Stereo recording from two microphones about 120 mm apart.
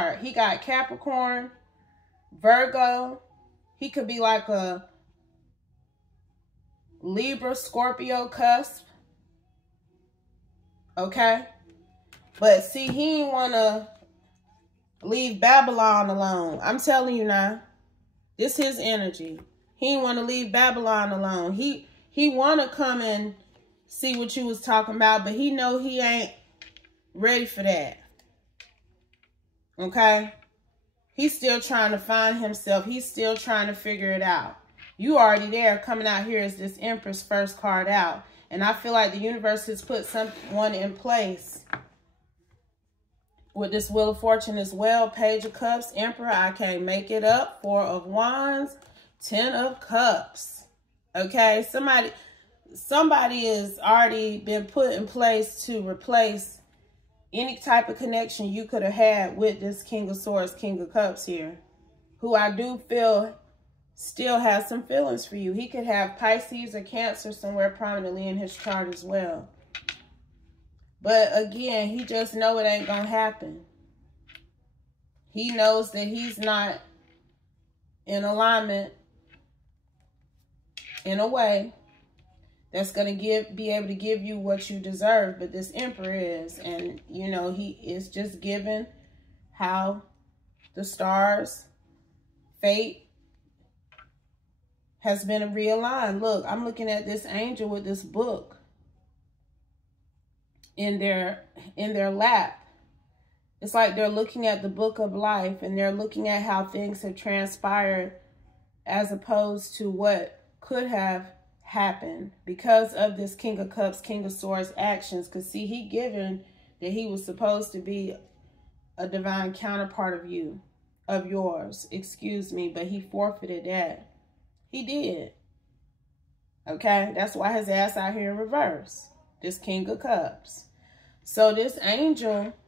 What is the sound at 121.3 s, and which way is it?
A woman's voice, 20° right (ahead or behind).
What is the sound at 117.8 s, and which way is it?
A woman's voice, 20° right (ahead or behind).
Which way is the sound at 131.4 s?
30° right (ahead or behind).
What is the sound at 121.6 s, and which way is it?
Speech, 35° right (ahead or behind).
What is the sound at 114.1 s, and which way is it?
Speech, 35° right (ahead or behind).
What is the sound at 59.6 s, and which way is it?
Speech, 30° right (ahead or behind).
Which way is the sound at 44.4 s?
25° right (ahead or behind).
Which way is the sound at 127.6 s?
40° right (ahead or behind).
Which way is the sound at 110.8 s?
30° right (ahead or behind).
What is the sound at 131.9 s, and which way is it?
A woman's voice, 20° right (ahead or behind).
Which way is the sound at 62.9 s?
15° right (ahead or behind).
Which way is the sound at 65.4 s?
15° right (ahead or behind).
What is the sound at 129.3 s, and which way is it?
Speech, 35° right (ahead or behind).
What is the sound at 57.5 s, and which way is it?
Speech, 20° right (ahead or behind).